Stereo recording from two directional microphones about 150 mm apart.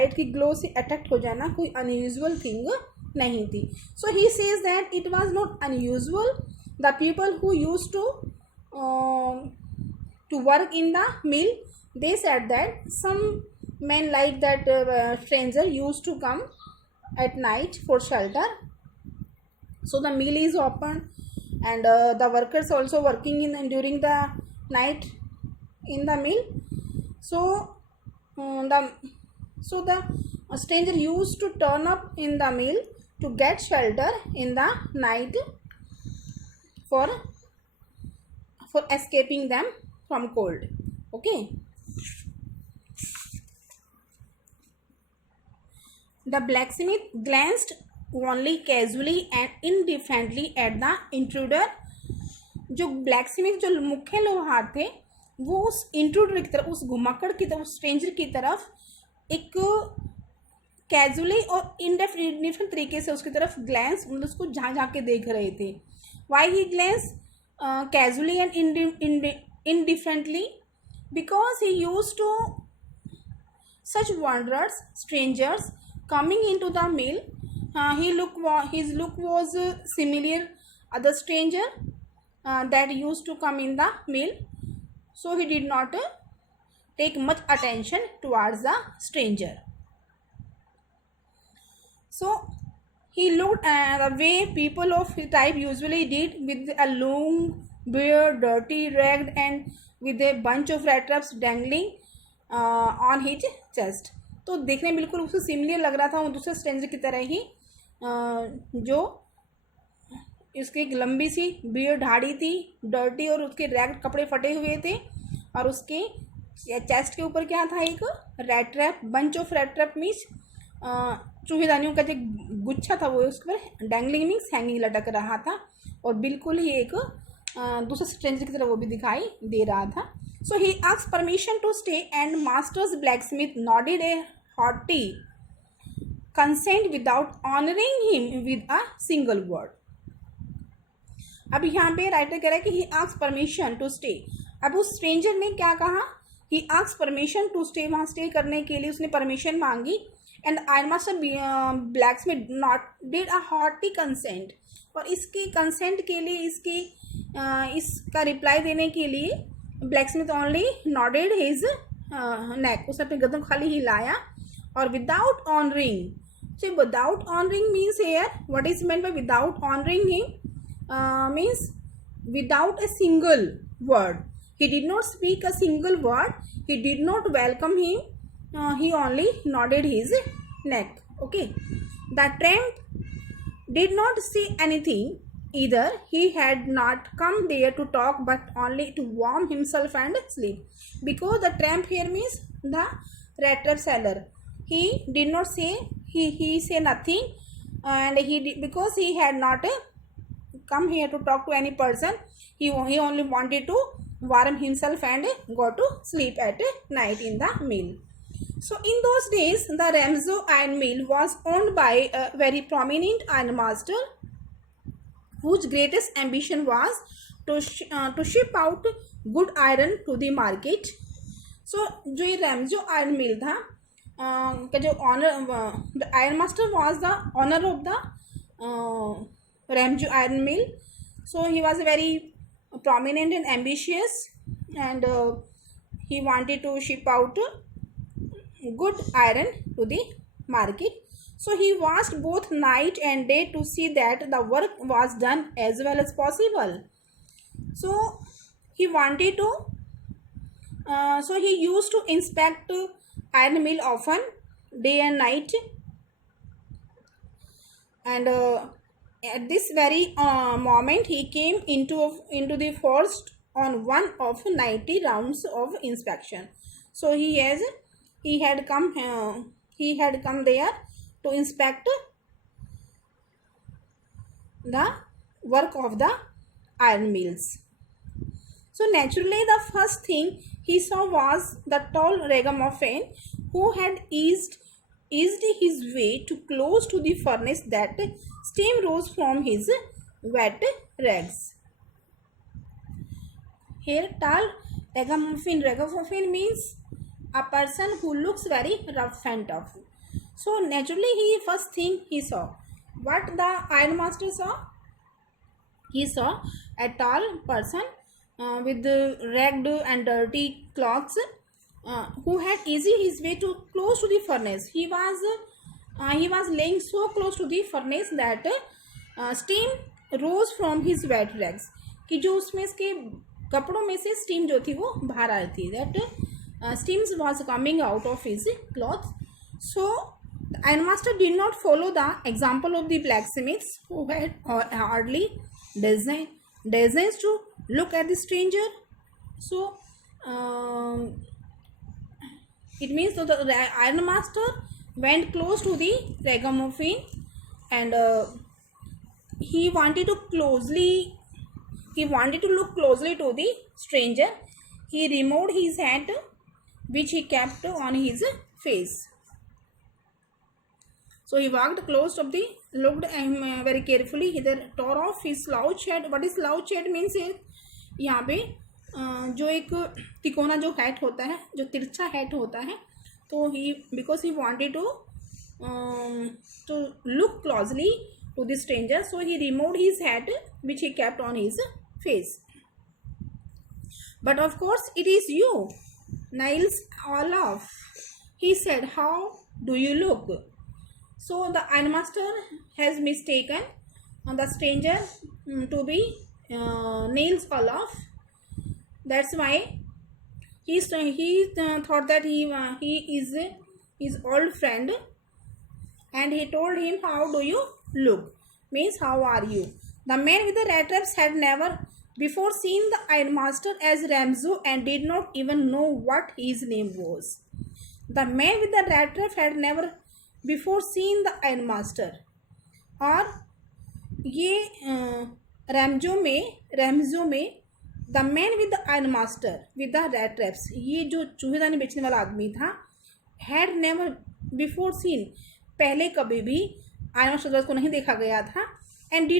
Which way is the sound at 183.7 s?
15° right (ahead or behind).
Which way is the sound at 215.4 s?
30° right (ahead or behind).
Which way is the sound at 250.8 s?
50° right (ahead or behind).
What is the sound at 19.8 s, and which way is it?
A woman's voice, 30° right (ahead or behind).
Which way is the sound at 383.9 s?
45° right (ahead or behind).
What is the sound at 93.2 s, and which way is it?
A woman's voice, 25° right (ahead or behind).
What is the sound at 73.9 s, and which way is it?
A woman's voice, 25° right (ahead or behind).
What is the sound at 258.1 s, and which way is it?
A woman's voice, 35° right (ahead or behind).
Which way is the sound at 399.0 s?
55° right (ahead or behind).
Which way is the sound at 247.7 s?
50° right (ahead or behind).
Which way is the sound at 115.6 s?
20° right (ahead or behind).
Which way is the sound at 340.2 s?
35° right (ahead or behind).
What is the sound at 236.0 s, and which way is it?
A woman's voice, 45° right (ahead or behind).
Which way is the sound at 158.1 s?
20° right (ahead or behind).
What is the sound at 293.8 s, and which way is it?
A woman's voice, 35° right (ahead or behind).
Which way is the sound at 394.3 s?
50° right (ahead or behind).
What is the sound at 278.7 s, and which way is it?
A woman's voice, 35° right (ahead or behind).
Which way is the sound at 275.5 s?
40° right (ahead or behind).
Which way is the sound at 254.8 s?
40° right (ahead or behind).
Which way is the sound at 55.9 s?
25° right (ahead or behind).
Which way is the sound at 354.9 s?
55° right (ahead or behind).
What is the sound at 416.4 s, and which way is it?
A woman's voice, 45° right (ahead or behind).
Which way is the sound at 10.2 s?
40° right (ahead or behind).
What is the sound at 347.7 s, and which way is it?
Speech, 30° right (ahead or behind).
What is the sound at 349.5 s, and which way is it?
Speech, 35° right (ahead or behind).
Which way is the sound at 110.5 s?
25° right (ahead or behind).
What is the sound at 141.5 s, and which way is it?
A woman's voice, 25° right (ahead or behind).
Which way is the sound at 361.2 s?
40° right (ahead or behind).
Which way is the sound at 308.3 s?
45° right (ahead or behind).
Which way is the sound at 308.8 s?
40° right (ahead or behind).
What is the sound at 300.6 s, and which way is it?
A woman's voice, 35° right (ahead or behind).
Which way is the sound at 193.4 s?
25° right (ahead or behind).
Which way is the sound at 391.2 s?
55° right (ahead or behind).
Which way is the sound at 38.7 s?
25° right (ahead or behind).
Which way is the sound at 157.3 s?
20° right (ahead or behind).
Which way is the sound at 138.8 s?
25° right (ahead or behind).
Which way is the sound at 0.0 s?
20° right (ahead or behind).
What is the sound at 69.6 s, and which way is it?
A woman's voice, 30° right (ahead or behind).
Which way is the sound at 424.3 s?
40° right (ahead or behind).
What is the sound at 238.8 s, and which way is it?
A woman's voice, 30° right (ahead or behind).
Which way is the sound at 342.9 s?
40° right (ahead or behind).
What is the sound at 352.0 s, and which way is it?
Speech, 25° right (ahead or behind).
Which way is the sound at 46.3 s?
30° right (ahead or behind).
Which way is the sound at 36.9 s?
25° right (ahead or behind).